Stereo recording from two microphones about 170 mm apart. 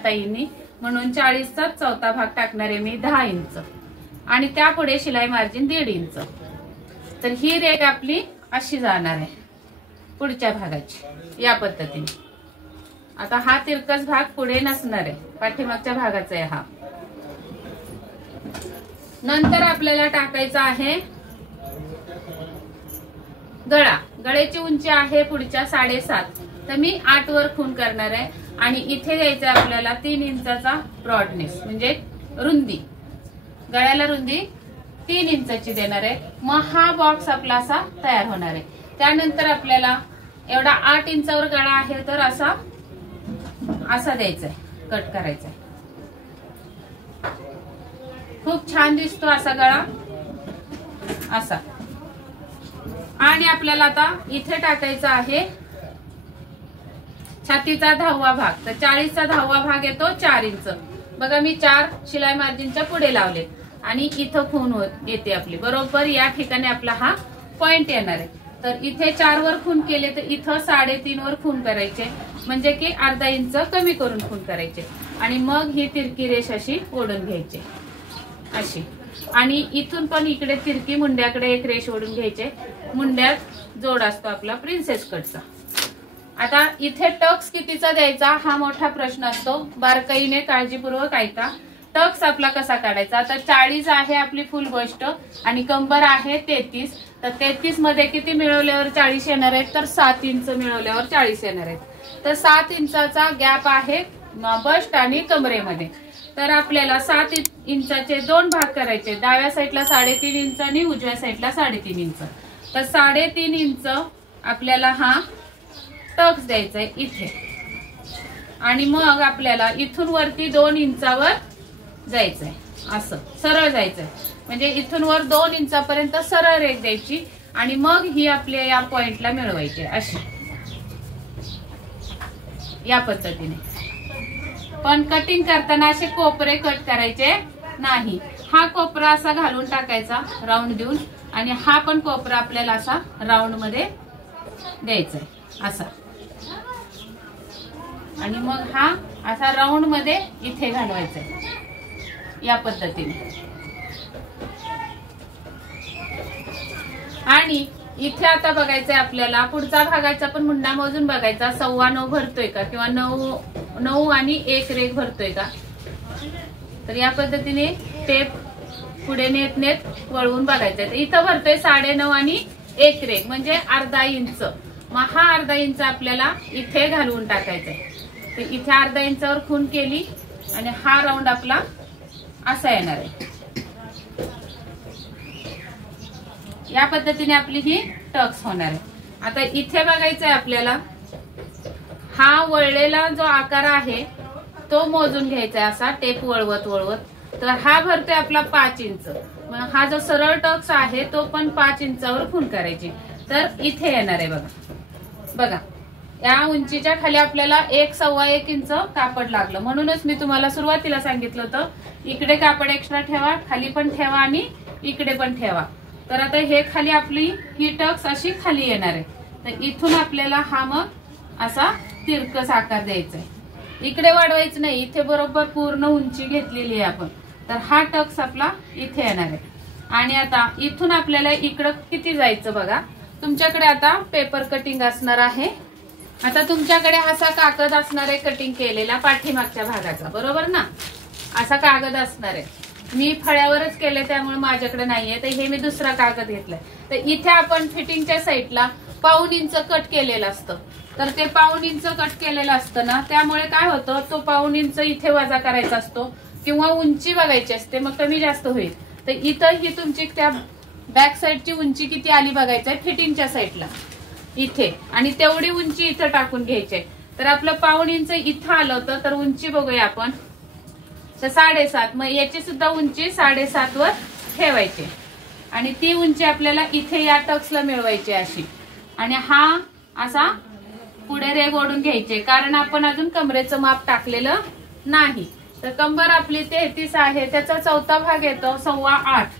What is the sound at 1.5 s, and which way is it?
A woman's voice, 10° right (ahead or behind).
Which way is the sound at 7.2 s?
10° right (ahead or behind).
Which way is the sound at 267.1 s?
10° right (ahead or behind).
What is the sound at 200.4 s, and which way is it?
A woman's voice, 10° right (ahead or behind).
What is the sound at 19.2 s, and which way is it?
A woman's voice, 20° right (ahead or behind).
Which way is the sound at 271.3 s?
10° right (ahead or behind).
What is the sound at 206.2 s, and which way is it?
A woman's voice, 20° right (ahead or behind).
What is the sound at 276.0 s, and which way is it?
A woman's voice, 10° right (ahead or behind).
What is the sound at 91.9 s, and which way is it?
A woman's voice, 10° right (ahead or behind).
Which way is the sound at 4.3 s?
10° right (ahead or behind).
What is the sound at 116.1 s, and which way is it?
A woman's voice, 10° right (ahead or behind).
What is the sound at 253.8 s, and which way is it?
A woman's voice, 15° right (ahead or behind).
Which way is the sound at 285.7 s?
15° right (ahead or behind).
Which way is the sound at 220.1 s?
10° right (ahead or behind).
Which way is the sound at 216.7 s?
15° right (ahead or behind).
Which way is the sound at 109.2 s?
15° right (ahead or behind).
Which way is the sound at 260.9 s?
25° right (ahead or behind).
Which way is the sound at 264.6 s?
15° right (ahead or behind).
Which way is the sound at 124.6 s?
15° right (ahead or behind).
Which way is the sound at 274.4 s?
10° right (ahead or behind).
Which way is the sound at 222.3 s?
10° right (ahead or behind).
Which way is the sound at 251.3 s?
20° right (ahead or behind).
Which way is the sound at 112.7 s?
10° right (ahead or behind).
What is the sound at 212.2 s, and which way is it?
A woman's voice, 15° right (ahead or behind).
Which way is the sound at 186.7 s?
10° right (ahead or behind).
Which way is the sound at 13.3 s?
10° right (ahead or behind).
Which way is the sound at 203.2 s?
10° right (ahead or behind).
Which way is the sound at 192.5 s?
15° right (ahead or behind).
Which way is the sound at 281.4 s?
10° right (ahead or behind).